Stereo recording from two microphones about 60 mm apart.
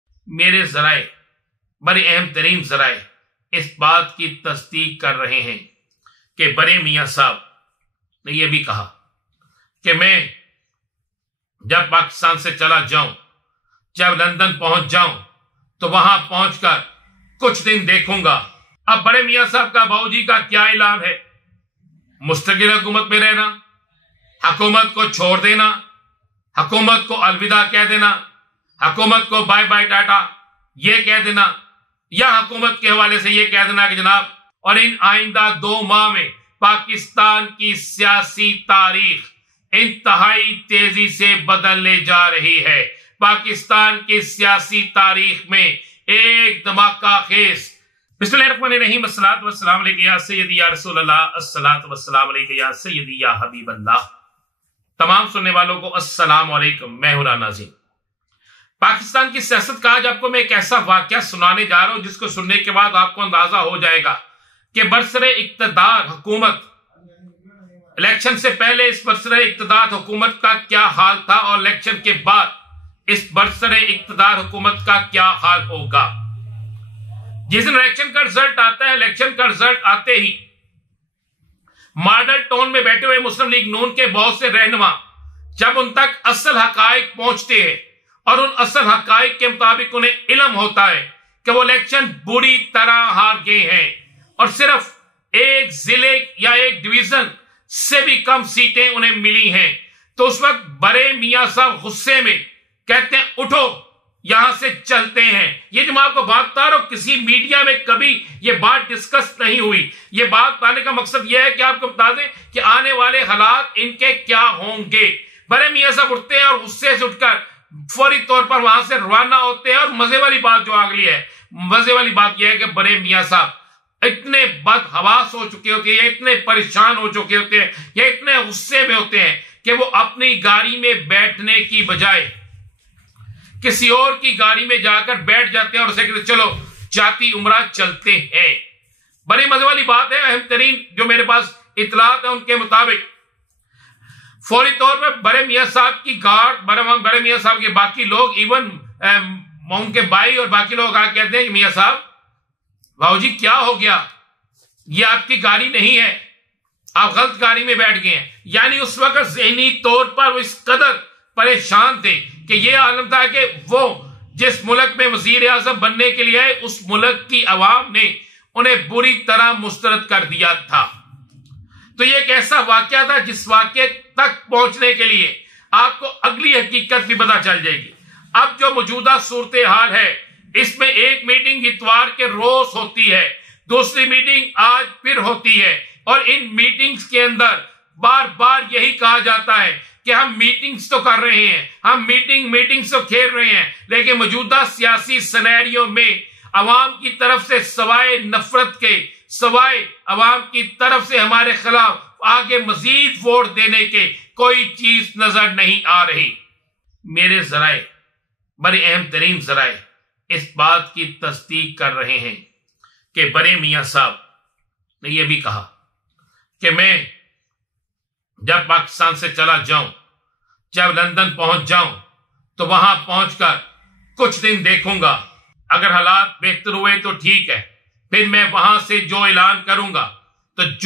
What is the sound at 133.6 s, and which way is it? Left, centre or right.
Speech, centre.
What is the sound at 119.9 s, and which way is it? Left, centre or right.
A man's voice, left.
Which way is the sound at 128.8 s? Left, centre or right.
Centre.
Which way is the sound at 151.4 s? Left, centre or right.
Centre.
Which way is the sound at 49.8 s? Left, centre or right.
Centre.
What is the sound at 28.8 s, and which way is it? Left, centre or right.
A man's voice, centre.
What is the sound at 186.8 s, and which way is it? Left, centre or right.
A man's voice, left.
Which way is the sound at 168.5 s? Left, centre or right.
Centre.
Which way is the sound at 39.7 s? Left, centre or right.
Left.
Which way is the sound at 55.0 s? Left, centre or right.
Centre.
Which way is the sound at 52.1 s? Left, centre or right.
Left.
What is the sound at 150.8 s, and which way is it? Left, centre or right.
Speech, centre.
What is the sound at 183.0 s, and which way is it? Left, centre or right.
Speech, left.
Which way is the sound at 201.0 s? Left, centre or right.
Left.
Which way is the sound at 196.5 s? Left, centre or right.
Left.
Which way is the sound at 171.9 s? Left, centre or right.
Left.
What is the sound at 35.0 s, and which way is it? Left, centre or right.
A man's voice, left.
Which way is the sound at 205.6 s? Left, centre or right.
Centre.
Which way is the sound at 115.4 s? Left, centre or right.
Left.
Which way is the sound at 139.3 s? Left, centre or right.
Centre.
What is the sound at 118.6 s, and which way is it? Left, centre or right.
Speech, centre.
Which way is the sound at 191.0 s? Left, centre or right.
Centre.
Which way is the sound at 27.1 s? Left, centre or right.
Left.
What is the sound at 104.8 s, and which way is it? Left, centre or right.
A man's voice, centre.